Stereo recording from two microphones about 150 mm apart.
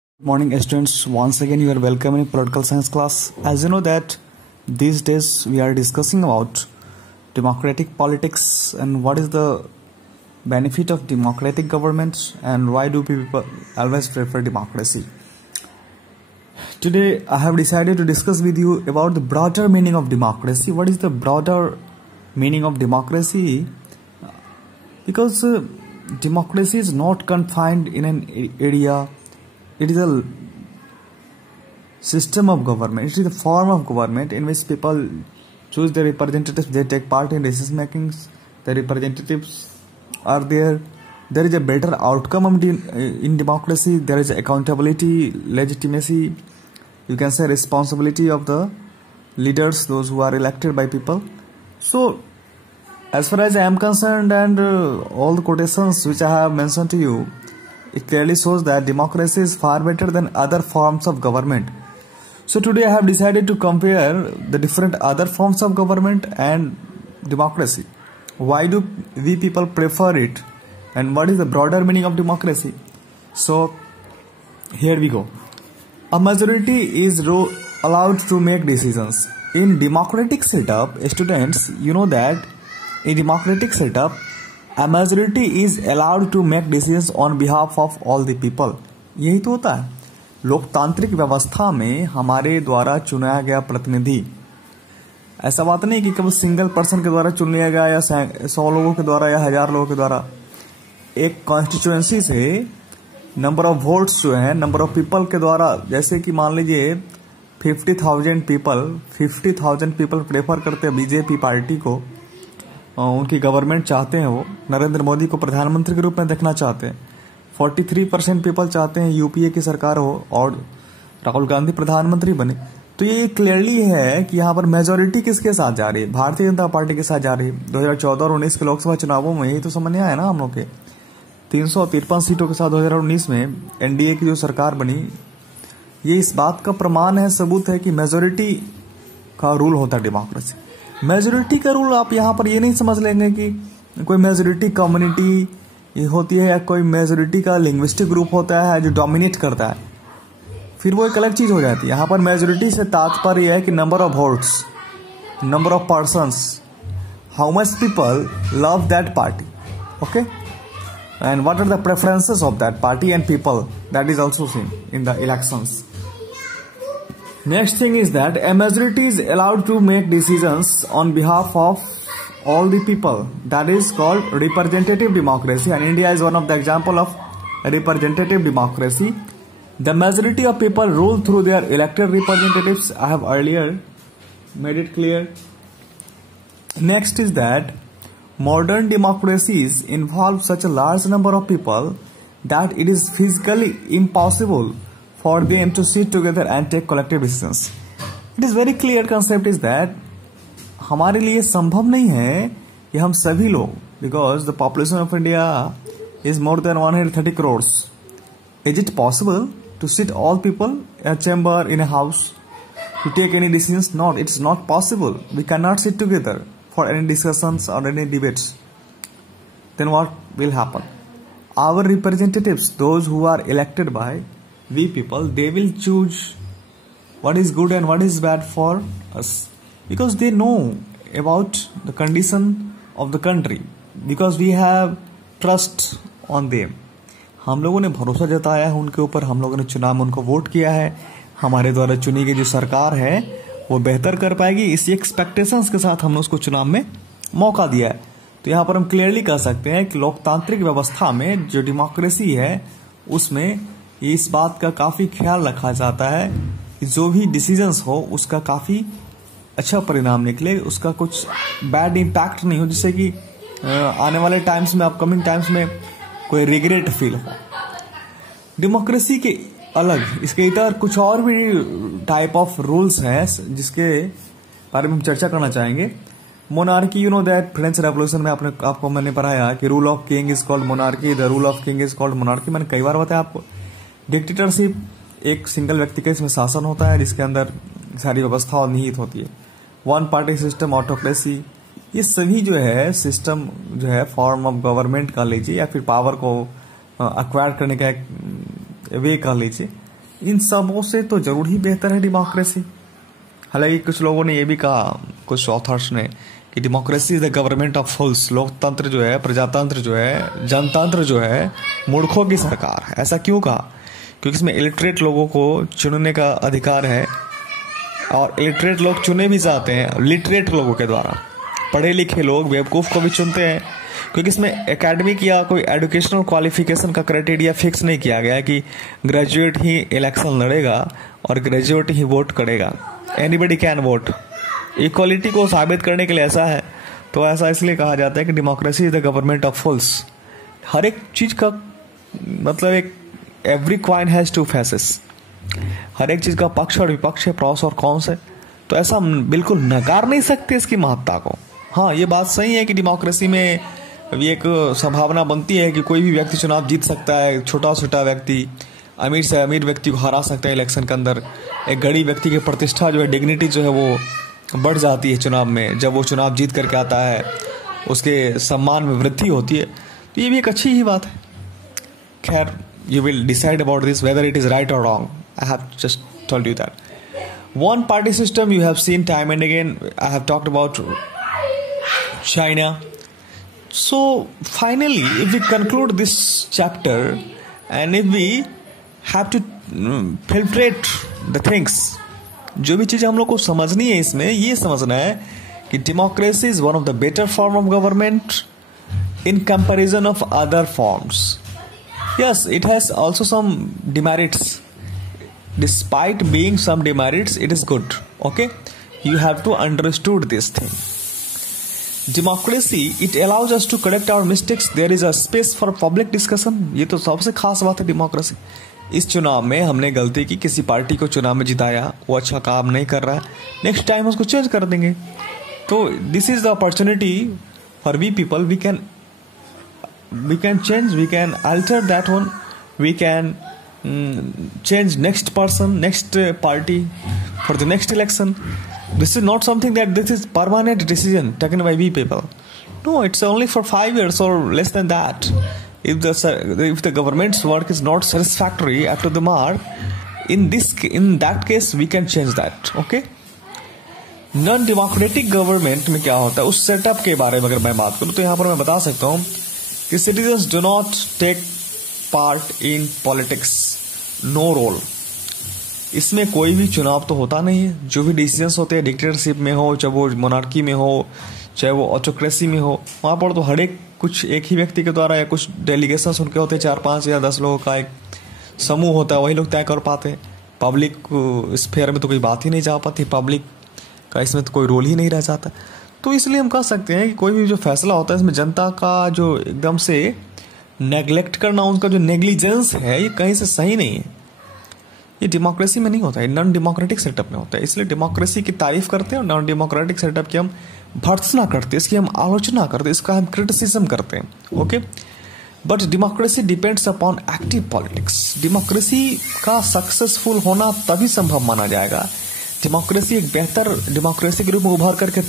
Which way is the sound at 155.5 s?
25° right (ahead or behind).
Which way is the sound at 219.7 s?
25° right (ahead or behind).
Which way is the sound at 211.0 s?
30° right (ahead or behind).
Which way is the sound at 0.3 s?
45° right (ahead or behind).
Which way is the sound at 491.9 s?
35° right (ahead or behind).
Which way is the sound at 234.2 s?
35° right (ahead or behind).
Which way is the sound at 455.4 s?
55° right (ahead or behind).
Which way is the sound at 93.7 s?
35° right (ahead or behind).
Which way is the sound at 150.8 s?
25° right (ahead or behind).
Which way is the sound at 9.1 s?
40° right (ahead or behind).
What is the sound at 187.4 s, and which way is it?
Speech, 30° right (ahead or behind).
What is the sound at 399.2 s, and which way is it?
Speech, 45° right (ahead or behind).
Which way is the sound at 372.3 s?
50° right (ahead or behind).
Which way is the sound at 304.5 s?
35° right (ahead or behind).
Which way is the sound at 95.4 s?
35° right (ahead or behind).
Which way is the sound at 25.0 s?
30° right (ahead or behind).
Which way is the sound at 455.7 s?
40° right (ahead or behind).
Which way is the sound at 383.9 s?
35° right (ahead or behind).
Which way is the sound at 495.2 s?
35° right (ahead or behind).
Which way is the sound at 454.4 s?
40° right (ahead or behind).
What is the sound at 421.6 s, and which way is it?
Speech, 45° right (ahead or behind).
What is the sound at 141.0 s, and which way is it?
Speech, 35° right (ahead or behind).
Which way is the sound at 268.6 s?
40° right (ahead or behind).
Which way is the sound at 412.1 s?
45° right (ahead or behind).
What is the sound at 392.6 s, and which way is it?
Speech, 40° right (ahead or behind).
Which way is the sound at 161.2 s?
25° right (ahead or behind).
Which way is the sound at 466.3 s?
40° right (ahead or behind).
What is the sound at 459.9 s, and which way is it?
Speech, 40° right (ahead or behind).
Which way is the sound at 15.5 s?
25° right (ahead or behind).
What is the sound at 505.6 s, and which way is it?
Speech, 35° right (ahead or behind).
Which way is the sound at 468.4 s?
35° right (ahead or behind).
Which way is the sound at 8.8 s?
25° right (ahead or behind).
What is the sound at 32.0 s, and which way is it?
Speech, 30° right (ahead or behind).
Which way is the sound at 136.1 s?
25° right (ahead or behind).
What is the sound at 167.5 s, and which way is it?
A man's voice, 30° right (ahead or behind).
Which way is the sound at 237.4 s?
35° right (ahead or behind).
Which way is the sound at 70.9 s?
25° right (ahead or behind).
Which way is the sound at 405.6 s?
40° right (ahead or behind).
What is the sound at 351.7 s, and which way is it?
Speech, 50° right (ahead or behind).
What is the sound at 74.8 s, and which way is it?
Speech, 35° right (ahead or behind).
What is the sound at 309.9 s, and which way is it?
Speech, 40° right (ahead or behind).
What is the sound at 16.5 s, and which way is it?
Speech, 35° right (ahead or behind).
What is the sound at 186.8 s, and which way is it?
Speech, 30° right (ahead or behind).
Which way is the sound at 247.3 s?
45° right (ahead or behind).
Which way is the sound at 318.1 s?
60° right (ahead or behind).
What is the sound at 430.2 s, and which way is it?
Speech, 45° right (ahead or behind).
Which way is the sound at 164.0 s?
25° right (ahead or behind).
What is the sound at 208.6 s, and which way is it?
Speech, 25° right (ahead or behind).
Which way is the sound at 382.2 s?
40° right (ahead or behind).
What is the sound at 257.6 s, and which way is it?
Speech, 40° right (ahead or behind).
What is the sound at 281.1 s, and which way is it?
Speech, 30° right (ahead or behind).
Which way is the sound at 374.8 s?
40° right (ahead or behind).